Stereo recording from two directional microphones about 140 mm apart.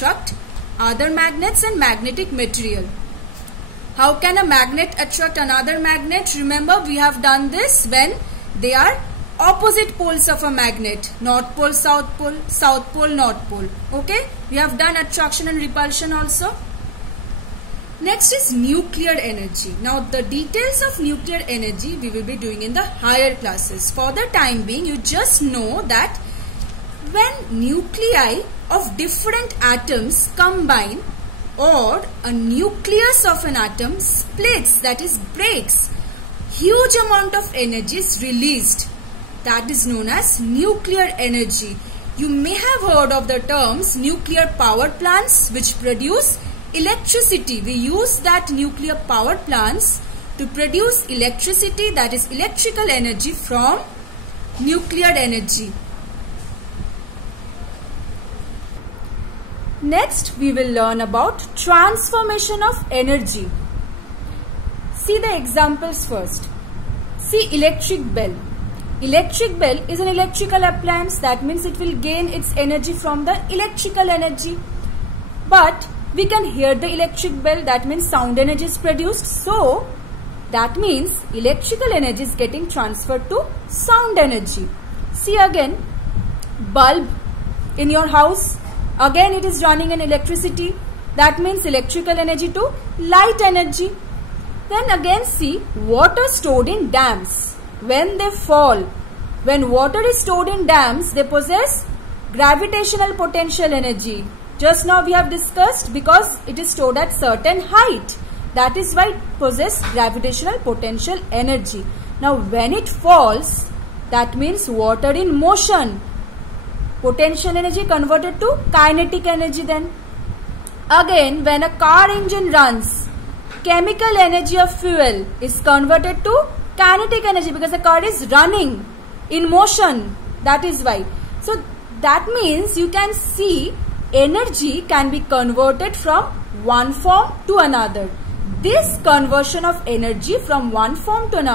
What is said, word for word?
attract other magnets and magnetic material. How can a magnet attract another magnet? Remember, we have done this when they are opposite poles of a magnet. North pole, south pole, south pole, north pole. Okay, we have done attraction and repulsion also. Next is nuclear energy. Now the details of nuclear energy we will be doing in the higher classes. For the time being, you just know that when nuclei of different atoms combine or a nucleus of an atom splits, that is breaks, huge amount of energy is released. That is known as nuclear energy. You may have heard of the terms nuclear power plants which produce electricity. We use that nuclear power plants to produce electricity, that is electrical energy from nuclear energy. Next, we will learn about transformation of energy. See the examples first. See electric bell. Electric bell is an electrical appliance. That means it will gain its energy from the electrical energy. But we can hear the electric bell. That means sound energy is produced. So, that means electrical energy is getting transferred to sound energy. See again, bulb in your house. Again, it is running an electricity. That means electrical energy to light energy. Then again see water stored in dams. When they fall, when water is stored in dams, they possess gravitational potential energy. Just now we have discussed, because it is stored at certain height. That is why it possesses gravitational potential energy. Now when it falls, that means water in motion. Potential energy converted to kinetic energy then. Again, when a car engine runs, chemical energy of fuel is converted to kinetic energy because the car is running in motion. That is why. So that means you can see energy can be converted from one form to another. This conversion of energy from one form to another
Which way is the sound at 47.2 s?
90° right.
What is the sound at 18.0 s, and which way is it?
A woman's voice, 85° right.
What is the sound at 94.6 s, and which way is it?
A woman's voice, 10° right (ahead or behind).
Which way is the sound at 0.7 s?
90° right.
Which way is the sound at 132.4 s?
10° right (ahead or behind).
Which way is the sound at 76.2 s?
10° right (ahead or behind).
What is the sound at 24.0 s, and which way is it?
A woman's voice, 90° right.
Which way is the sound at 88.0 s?
15° right (ahead or behind).